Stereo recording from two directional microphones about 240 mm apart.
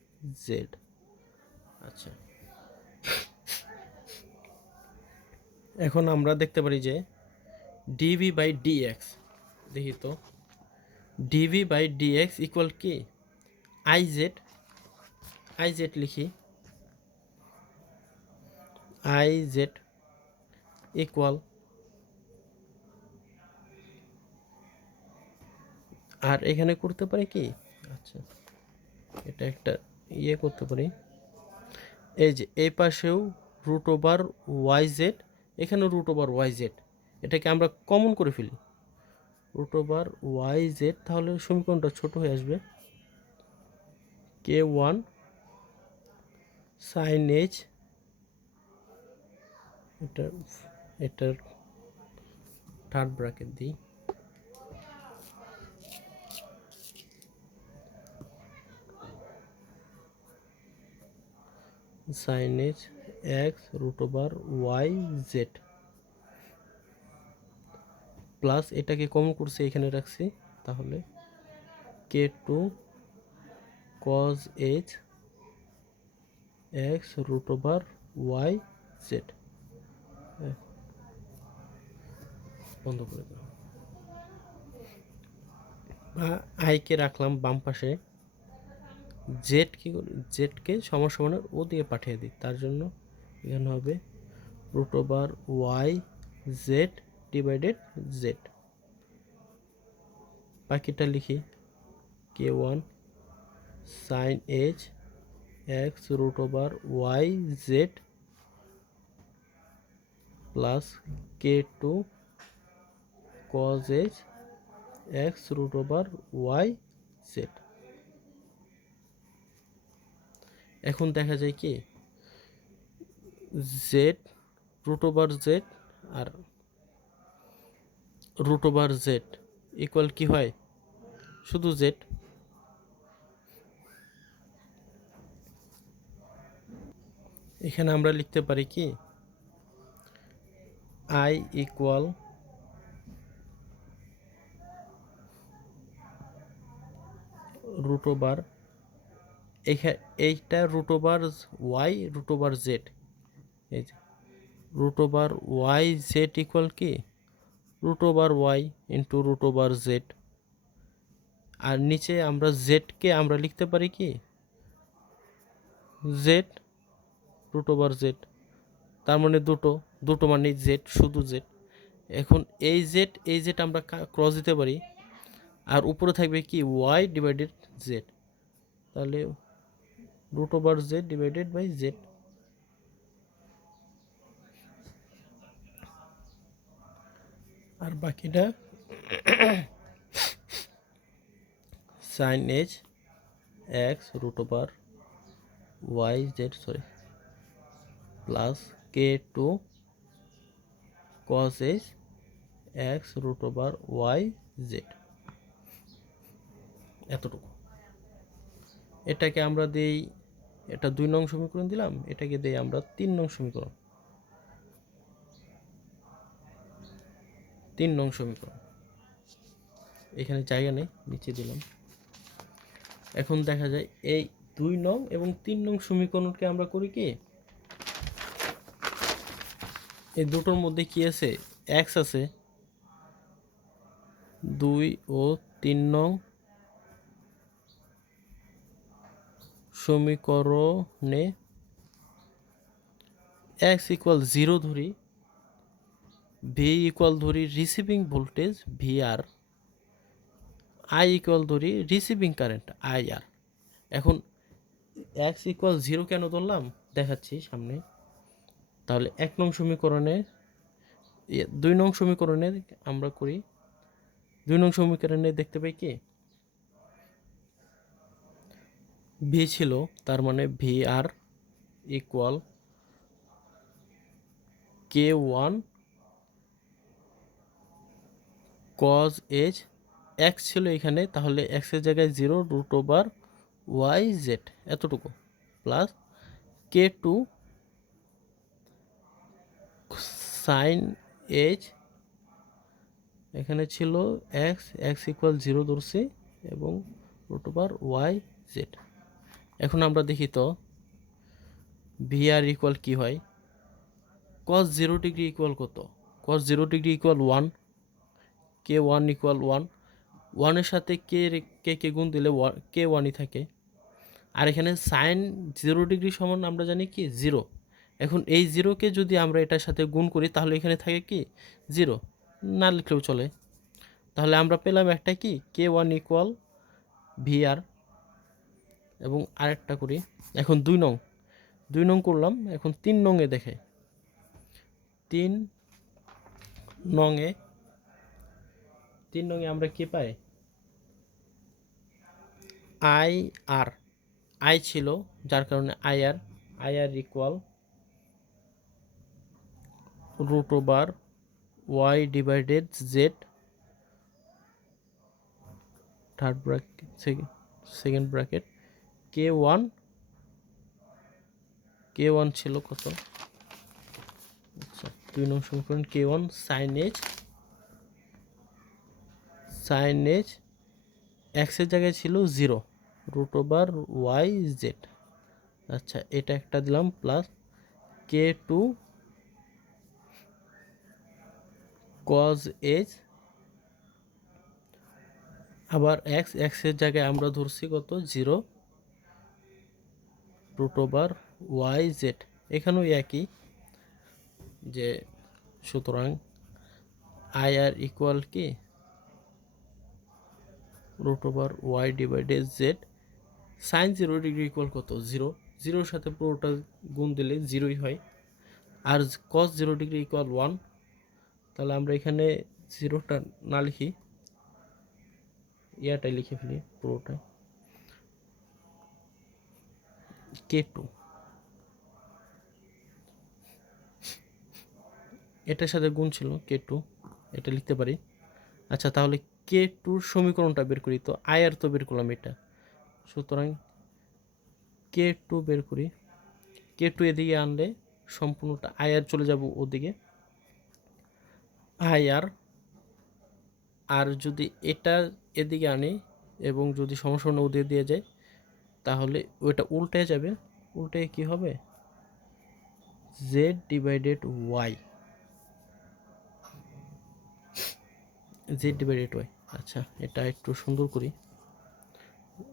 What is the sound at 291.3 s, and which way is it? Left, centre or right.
Speech, left.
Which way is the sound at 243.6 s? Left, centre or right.
Left.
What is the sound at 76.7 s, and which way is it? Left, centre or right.
Speech, left.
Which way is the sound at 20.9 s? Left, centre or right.
Left.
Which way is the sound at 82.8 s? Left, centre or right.
Left.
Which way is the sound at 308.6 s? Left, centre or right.
Left.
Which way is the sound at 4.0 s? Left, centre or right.
Left.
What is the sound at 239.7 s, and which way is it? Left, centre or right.
Speech, left.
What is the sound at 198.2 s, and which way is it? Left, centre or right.
Speech, left.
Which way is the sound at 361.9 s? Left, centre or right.
Left.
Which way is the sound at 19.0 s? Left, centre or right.
Left.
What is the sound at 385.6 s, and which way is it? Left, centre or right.
Speech, left.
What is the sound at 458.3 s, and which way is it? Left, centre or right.
Speech, left.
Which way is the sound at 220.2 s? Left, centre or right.
Left.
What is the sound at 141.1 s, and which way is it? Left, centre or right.
Speech, left.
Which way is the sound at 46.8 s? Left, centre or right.
Left.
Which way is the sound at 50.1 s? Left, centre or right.
Left.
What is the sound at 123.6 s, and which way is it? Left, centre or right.
Speech, left.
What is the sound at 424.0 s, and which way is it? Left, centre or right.
Breathing, left.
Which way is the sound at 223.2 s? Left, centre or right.
Left.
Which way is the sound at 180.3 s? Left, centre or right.
Left.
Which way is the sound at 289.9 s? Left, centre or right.
Left.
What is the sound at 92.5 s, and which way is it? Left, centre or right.
Speech, left.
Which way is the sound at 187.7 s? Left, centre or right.
Left.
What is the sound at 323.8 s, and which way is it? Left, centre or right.
Speech, left.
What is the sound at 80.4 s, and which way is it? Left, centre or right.
Speech, left.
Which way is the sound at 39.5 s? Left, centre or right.
Left.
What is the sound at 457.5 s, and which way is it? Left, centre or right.
Sneeze, left.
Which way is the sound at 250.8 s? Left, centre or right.
Left.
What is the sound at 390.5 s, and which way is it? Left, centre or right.
Speech, left.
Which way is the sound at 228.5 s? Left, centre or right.
Centre.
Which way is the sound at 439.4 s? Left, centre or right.
Left.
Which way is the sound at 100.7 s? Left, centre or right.
Left.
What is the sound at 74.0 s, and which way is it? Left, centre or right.
Speech, left.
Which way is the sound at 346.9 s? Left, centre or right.
Left.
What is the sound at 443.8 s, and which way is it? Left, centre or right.
Speech, left.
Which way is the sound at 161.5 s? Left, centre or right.
Left.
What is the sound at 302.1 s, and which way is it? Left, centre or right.
Speech, left.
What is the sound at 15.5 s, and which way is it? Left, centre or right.
Speech, left.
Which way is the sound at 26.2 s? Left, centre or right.
Left.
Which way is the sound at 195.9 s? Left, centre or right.
Left.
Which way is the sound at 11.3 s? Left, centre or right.
Left.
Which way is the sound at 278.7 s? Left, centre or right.
Left.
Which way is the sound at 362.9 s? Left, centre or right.
Centre.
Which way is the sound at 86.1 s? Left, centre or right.
Left.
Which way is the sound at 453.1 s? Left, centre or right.
Left.